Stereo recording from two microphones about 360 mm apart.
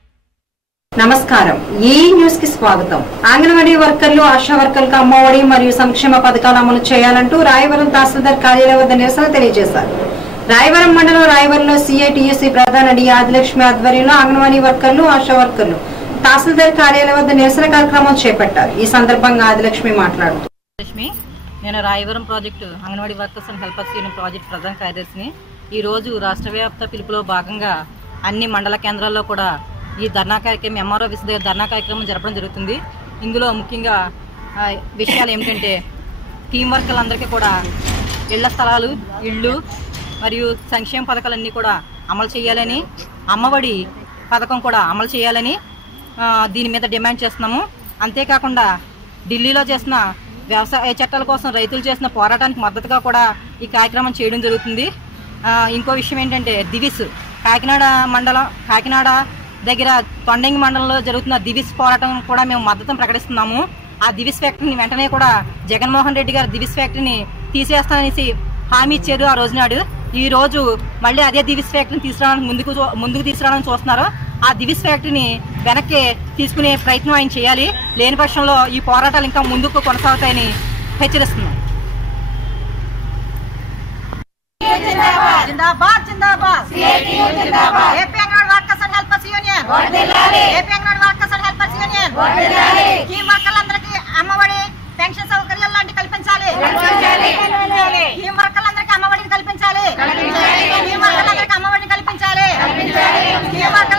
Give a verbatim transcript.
నమస్కారం ఈ న్యూస్ కి స్వాగతం. అంగన్వాడీ వర్కర్లు ఆశా వర్కర్లకు అమ్మఒడి మరియు సంక్షేమ పథకాలు అమలు చేయాలంటూ రాయవరం తహసీల్దార్ కార్యాలయం వద్ద నిరసన తెలియజేశారు. రాయవరం మండలం రాయవరంలో సిఐటియుసి ప్రధాన డి ఆదిలక్ష్మి ఆధ్వర్యంలో అంగన్వాడీ వర్కర్లు ఆశా వర్కర్లు తహసీల్దార్ కార్యాలయం వద్ద నిరసన కార్యక్రమం చేపట్టారు. ఈ సందర్భంగా ఆదిలక్ష్మి మాట్లాడుతూ నేను Rayavaram project anganwadi workers and helpers union project ప్రధాన కార్యదర్శిని. ఈ రోజు రాష్ట్ర వ్యాప్త పిలుపులో భాగంగా అన్ని మండల కేంద్రాల్లో కూడా ఈ ధర్నా కార్యక్రమం ఎంఆర్ఓ ఆఫీస్ దగ్గర ధర్నా కార్యక్రమం జరపడం జరుగుతుంది. ఇందులో ముఖ్యంగా విషయాలు ఏమిటంటే టీం వర్కర్లందరికీ కూడా ఇళ్ల స్థలాలు, ఇళ్ళు మరియు సంక్షేమ పథకాలన్నీ కూడా అమలు చేయాలని, అమ్మఒడి పథకం కూడా అమలు చేయాలని దీని మీద డిమాండ్ చేస్తున్నాము. అంతేకాకుండా ఢిల్లీలో చేసిన వ్యవసాయ చట్టాల కోసం రైతులు చేసిన పోరాటానికి మద్దతుగా కూడా ఈ కార్యక్రమం చేయడం జరుగుతుంది. ఇంకో విషయం ఏంటంటే దివిస్ కాకినాడ మండలం కాకినాడ దగ్గర తొండంగి మండలంలో జరుగుతున్న దివిస్ పోరాటం కూడా మేము మద్దతు ప్రకటిస్తున్నాము. ఆ దివిస్ ఫ్యాక్టరీని వెంటనే కూడా జగన్మోహన్ రెడ్డి గారు దివిస్ ఫ్యాక్టరీని తీసేస్తాననేసి హామీ ఇచ్చారు ఆ రోజు నాడు. ఈ రోజు మళ్ళీ అదే దివిస్ ఫ్యాక్టరీని తీసుకురావడానికి ముందుకు ముందుకు తీసుకురావడానికి చూస్తున్నారు. ఆ దివిస్ ఫ్యాక్టరీని వెనక్కి తీసుకునే ప్రయత్నం ఆయన చేయాలి. లేని పక్షంలో ఈ పోరాటాలు ఇంకా ముందుకు కొనసాగుతాయని హెచ్చరిస్తున్నాం. జిందాబాద్ జిందాబాద్ CITU Zindabad AP anganwadi workers and helpers union వర్ధిల్లాలి AP anganwadi workers and helpers union వర్ధిల్లాలి టీం వర్కర్లందరికీ అమ్మఒడి పెన్షన్ సౌకర్యాలు లాంటి కల్పించాలి కల్పించాలి టీం వర్కర్లందరికీ అమ్మఒడిని కల్పించాలి కల్పించాలి టీం వర్కర్లందరికీ అమ్మఒడిని కల్పించాలి కల్పించాలి టీం వర్కర్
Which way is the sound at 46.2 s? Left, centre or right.
Centre.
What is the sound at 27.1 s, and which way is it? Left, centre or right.
Speech, centre.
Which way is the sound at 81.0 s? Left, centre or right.
Left.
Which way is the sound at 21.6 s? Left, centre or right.
Centre.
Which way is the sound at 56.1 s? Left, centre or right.
Left.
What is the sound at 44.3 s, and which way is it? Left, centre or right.
Speech, centre.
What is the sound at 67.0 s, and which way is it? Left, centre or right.
A woman's voice, left.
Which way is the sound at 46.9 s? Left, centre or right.
Centre.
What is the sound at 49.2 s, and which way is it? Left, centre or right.
Speech, left.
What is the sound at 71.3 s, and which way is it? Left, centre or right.
Speech, left.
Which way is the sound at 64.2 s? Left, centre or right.
Left.